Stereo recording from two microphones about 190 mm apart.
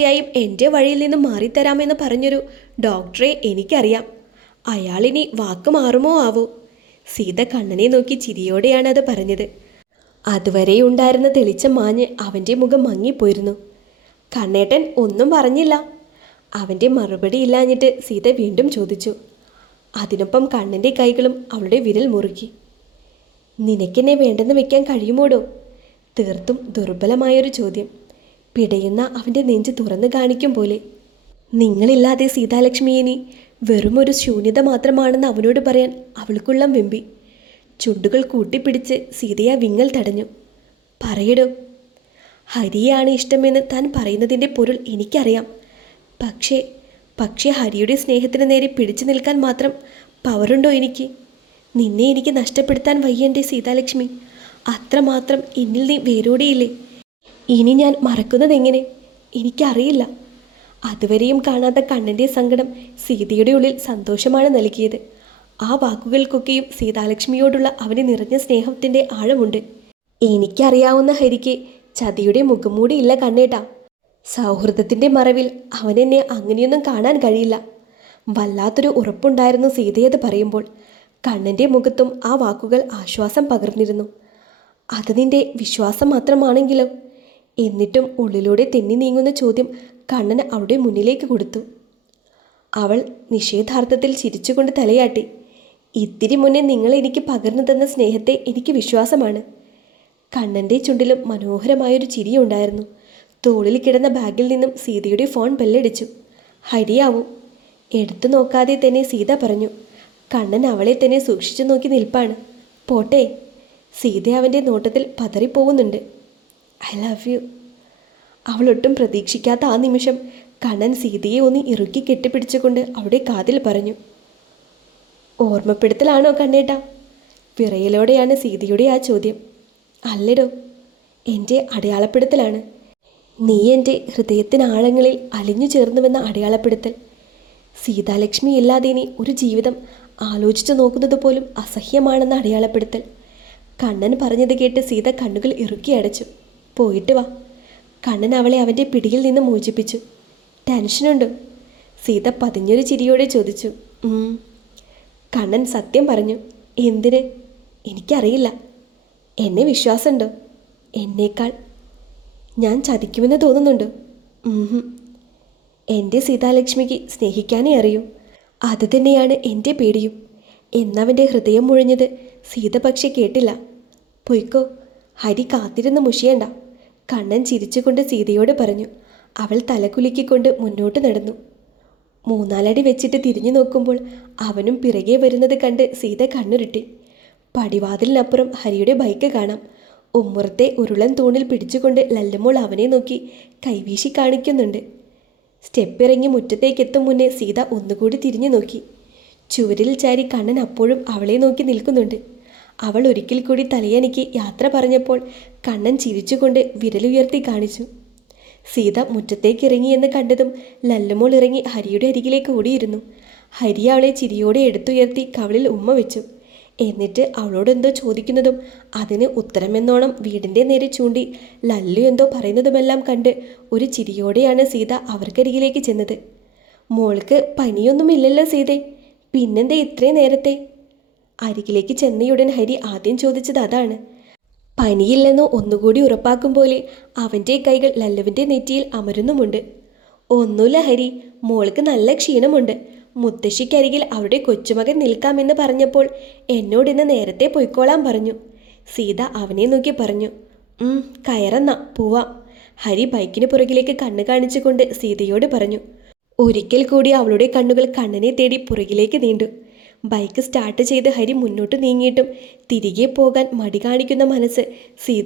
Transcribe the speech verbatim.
യായും എൻ്റെ വഴിയിൽ നിന്ന് മാറിത്തരാമെന്ന് പറഞ്ഞൊരു ഡോക്ടറെ എനിക്കറിയാം. അയാളിനി വാക്ക് മാറുമോ ആവോ? സീത കണ്ണനെ നോക്കി ചിരിയോടെയാണ് അത് പറഞ്ഞത്. അതുവരെ ഉണ്ടായിരുന്ന തെളിച്ചം മാഞ്ഞ് അവൻ്റെ മുഖം മങ്ങിപ്പോയിരുന്നു. കണ്ണേട്ടൻ ഒന്നും പറഞ്ഞില്ല. അവൻ്റെ മറുപടി ഇല്ലാഞ്ഞിട്ട് സീത വീണ്ടും ചോദിച്ചു. അതിനൊപ്പം കണ്ണൻ്റെ കൈകളും അവളുടെ വിരൽ മുറുക്കി. നിനക്കെന്നെ വേണ്ടെന്ന് വെക്കാൻ കഴിയുമോടോ? തീർത്തും ദുർബലമായൊരു ചോദ്യം. പിടയുന്ന അവൻ്റെ നെഞ്ച് തുറന്നു കാണിക്കും പോലെ. നിങ്ങളില്ലാതെ സീതാലക്ഷ്മിയെ വെറുമൊരു ശൂന്യത മാത്രമാണെന്ന് അവനോട് പറയാൻ അവൾക്കുള്ളം വെമ്പി. ചുണ്ടുകൾ കൂട്ടിപ്പിടിച്ച് സീതയെ വിങ്ങൽ തടഞ്ഞു. പറയടോ. ഹരിയാണ് ഇഷ്ടമെന്ന് താൻ പറയുന്നതിൻ്റെ പൊരുൾ എനിക്കറിയാം. പക്ഷേ പക്ഷേ ഹരിയുടെ സ്നേഹത്തിന് നേരെ പിടിച്ചു നിൽക്കാൻ മാത്രം പവറുണ്ടോ എനിക്ക്? നിന്നെ എനിക്ക് നഷ്ടപ്പെടുത്താൻ വയ്യൻ്റെ സീതാലക്ഷ്മി. അത്രമാത്രം എന്നിൽ നീ വേരോടിയില്ലേ? ഇനി ഞാൻ മറക്കുന്നതെങ്ങനെ? എനിക്കറിയില്ല. അതുവരെയും കാണാത്ത കണ്ണൻ്റെ സങ്കടം സീതയുടെ ഉള്ളിൽ സന്തോഷമാണ് നൽകിയത്. ആ വാക്കുകൾക്കൊക്കെയും സീതാലക്ഷ്മിയോടുള്ള അവന് നിറഞ്ഞ സ്നേഹത്തിൻ്റെ ആഴമുണ്ട്. എനിക്കറിയാവുന്ന ഹരിക്ക് ചതിയുടെ മുഖംമൂടിയില്ല കണ്ണേട്ടാ. സൗഹൃദത്തിൻ്റെ മറവിൽ അവനെന്നെ അങ്ങനെയൊന്നും കാണാൻ കഴിയില്ല. വല്ലാത്തൊരു ഉറപ്പുണ്ടായിരുന്നു സീതയത് പറയുമ്പോൾ. കണ്ണൻ്റെ മുഖത്തും ആ വാക്കുകൾ ആശ്വാസം പകർന്നിരുന്നു. അത് നിന്റെ വിശ്വാസം മാത്രമാണെങ്കിലോ? എന്നിട്ടും ഉള്ളിലൂടെ തെന്നി നീങ്ങുന്ന ചോദ്യം കണ്ണൻ അവളുടെ മുന്നിലേക്ക് കൊടുത്തു. അവൾ നിഷേധാർത്ഥത്തിൽ ചിരിച്ചുകൊണ്ട് തലയാട്ടി. ഇത്തിരി മുന്നേ നിങ്ങൾ എനിക്ക് പകർന്നു തന്ന സ്നേഹത്തെ എനിക്ക് വിശ്വാസമാണ്. കണ്ണൻ്റെ ചുണ്ടിലും മനോഹരമായൊരു ചിരിയുണ്ടായിരുന്നു. തോളിൽ കിടന്ന ബാഗിൽ നിന്നും സീതയുടെ ഫോൺ ബെല്ലടിച്ചു. ഹരിയാവൂ. എടുത്തു നോക്കാതെ തന്നെ സീത പറഞ്ഞു. കണ്ണൻ അവളെ തന്നെ സൂക്ഷിച്ചു നോക്കി നിൽപ്പാണ്. പോട്ടെ. സീത അവൻ്റെ നോട്ടത്തിൽ പതറിപ്പോകുന്നുണ്ട്. I love you. അവളൊട്ടും പ്രതീക്ഷിക്കാത്ത ആ നിമിഷം കണ്ണൻ സീതയെ ഒന്ന് ഇറുക്കി കെട്ടിപ്പിടിച്ചുകൊണ്ട് അവളുടെ കാതിൽ പറഞ്ഞു. ഓർമ്മപ്പെടുത്തലാണോ കണ്ണേട്ടാ? വിറയലോടെയാണ് സീതയുടെ ആ ചോദ്യം. അല്ലടോ, എൻ്റെ അടയാളപ്പെടുത്തലാണ്. നീ എൻ്റെ ഹൃദയത്തിനാഴങ്ങളിൽ അലിഞ്ഞു ചേർന്നുവെന്ന അടയാളപ്പെടുത്തൽ. സീതാലക്ഷ്മി ഇല്ലാതെ ഇനി ഒരു ജീവിതം ആലോചിച്ചു നോക്കുന്നത് പോലും അസഹ്യമാണെന്ന അടയാളപ്പെടുത്തൽ. കണ്ണൻ പറഞ്ഞത് കേട്ട് സീത കണ്ണുകൾ ഇറുക്കി അടച്ചു. പോയിട്ട് വാ. കണ്ണൻ അവളെ അവൻ്റെ പിടിയിൽ നിന്ന് മോചിപ്പിച്ചു. ടെൻഷനുണ്ടോ? സീത പതിഞ്ഞൊരു ചിരിയോടെ ചോദിച്ചു. കണ്ണൻ സത്യം പറഞ്ഞു. എന്തിന്? എനിക്കറിയില്ല. എന്നെ വിശ്വാസമുണ്ടോ? എന്നേക്കാൾ. ഞാൻ ചതിക്കുമെന്ന് തോന്നുന്നുണ്ടോ? എൻ്റെ സീതാലക്ഷ്മിക്ക് സ്നേഹിക്കാനേ അറിയൂ. അത് തന്നെയാണ് എൻ്റെ പേടിയും. എന്നവൻ്റെ ഹൃദയം മുഴിഞ്ഞത് സീത പക്ഷെ കേട്ടില്ല. പൊയ്ക്കോ. ഹരി കാത്തിരുന്ന് മുഷിയണ്ട. കണ്ണൻ ചിരിച്ചുകൊണ്ട് സീതയോട് പറഞ്ഞു. അവൾ തലകുലുക്കിക്കൊണ്ട് മുന്നോട്ട് നടന്നു. മൂന്നാലടി വെച്ചിട്ട് തിരിഞ്ഞു നോക്കുമ്പോൾ അവനും പിറകെ വരുന്നത് കണ്ട് സീത കണ്ണുരുട്ടി. പടിവാതിലിനപ്പുറം ഹരിയുടെ ബൈക്ക് കാണാം. ഉമ്മറത്തെ ഉരുളൻ തൂണിൽ പിടിച്ചുകൊണ്ട് ലല്ലമ്മോൾ അവനെ നോക്കി കൈവീശി കാണിക്കുന്നുണ്ട്. സ്റ്റെപ്പിറങ്ങി മുറ്റത്തേക്കെത്തും മുന്നേ സീത ഒന്നുകൂടി തിരിഞ്ഞു നോക്കി. ചുവരിൽ ചാരി കണ്ണൻ അപ്പോഴും അവളെ നോക്കി നിൽക്കുന്നുണ്ട്. അവൾ ഒരിക്കൽ കൂടി തലയനയ്ക്ക് യാത്ര പറഞ്ഞപ്പോൾ കണ്ണൻ ചിരിച്ചുകൊണ്ട് വിരലുയർത്തി കാണിച്ചു. സീത മുറ്റത്തേക്ക് ഇറങ്ങിയെന്ന് കണ്ടതും ലല്ലമ്മോൾ ഇറങ്ങി ഹരിയുടെ അരികിലേക്ക് ഓടിയിരുന്നു. ഹരി അവളെ ചിരിയോടെ എടുത്തുയർത്തി കവളിൽ ഉമ്മ വെച്ചു. എന്നിട്ട് അവളോടെന്തോ ചോദിക്കുന്നതും അതിന് ഉത്തരമെന്നോണം വീടിൻ്റെ നേരെ ചൂണ്ടി ലല്ലു എന്തോ പറയുന്നതുമെല്ലാം കണ്ട് ഒരു ചിരിയോടെയാണ് സീത അവർക്കരികിലേക്ക് ചെന്നത്. മോൾക്ക് പനിയൊന്നുമില്ലല്ലോ സീതേ, പിന്നെന്തേ ഇത്രയും നേരത്തെ? അരികിലേക്ക് ചെന്നയുടൻ ഹരി ആദ്യം ചോദിച്ചത് അതാണ്. പനിയില്ലെന്നോ ഒന്നുകൂടി ഉറപ്പാക്കും പോലെ അവൻ്റെ കൈകൾ ലല്ലുവിൻ്റെ നെറ്റിയിൽ അമരുന്നുമുണ്ട്. ഒന്നുമില്ല ഹരി, മോൾക്ക് നല്ല ക്ഷീണമുണ്ട്. മുത്തശ്ശിക്കരികിൽ അവരുടെ കൊച്ചുമകൻ നിൽക്കാമെന്ന് പറഞ്ഞപ്പോൾ എന്നോടിന്ന് നേരത്തെ പൊയ്ക്കോളാൻ പറഞ്ഞു. സീത അവനെ നോക്കി പറഞ്ഞു. ഉം കയറന്നാ പോവാം. ഹരി ബൈക്കിന് പുറകിലേക്ക് കണ്ണ് കാണിച്ചുകൊണ്ട് സീതയോട് പറഞ്ഞു. ഒരിക്കൽ കൂടി അവളുടെ കണ്ണുകൾ കണ്ണനെ തേടി പുറകിലേക്ക് നീണ്ടു. ബൈക്ക് സ്റ്റാർട്ട് ചെയ്ത് ഹരി മുന്നോട്ട് നീങ്ങിയിട്ടും തിരികെ പോകാൻ മടി കാണിക്കുന്ന മനസ്സ് സീത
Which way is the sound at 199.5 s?
50° right (ahead or behind).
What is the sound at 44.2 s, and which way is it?
A woman's voice, 55° right (ahead or behind).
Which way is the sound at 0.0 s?
55° right (ahead or behind).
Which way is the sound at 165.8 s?
50° right (ahead or behind).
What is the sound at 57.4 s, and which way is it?
A woman's voice, 45° right (ahead or behind).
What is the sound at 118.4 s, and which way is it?
A woman's voice, 50° right (ahead or behind).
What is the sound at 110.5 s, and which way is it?
A woman's voice, 50° right (ahead or behind).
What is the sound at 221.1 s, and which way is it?
A woman's voice, 50° right (ahead or behind).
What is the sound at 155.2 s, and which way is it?
A woman's voice, 50° right (ahead or behind).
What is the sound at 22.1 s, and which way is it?
Speech, 50° right (ahead or behind).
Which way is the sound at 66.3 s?
50° right (ahead or behind).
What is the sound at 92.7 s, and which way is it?
A woman's voice, 50° right (ahead or behind).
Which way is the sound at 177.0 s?
50° right (ahead or behind).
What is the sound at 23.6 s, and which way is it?
A woman's voice, 50° right (ahead or behind).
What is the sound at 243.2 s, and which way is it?
Speech, 50° right (ahead or behind).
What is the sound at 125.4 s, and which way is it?
A woman's voice, 50° right (ahead or behind).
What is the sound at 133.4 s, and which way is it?
A woman's voice, 50° right (ahead or behind).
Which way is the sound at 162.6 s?
50° right (ahead or behind).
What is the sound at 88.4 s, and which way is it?
A woman's voice, 50° right (ahead or behind).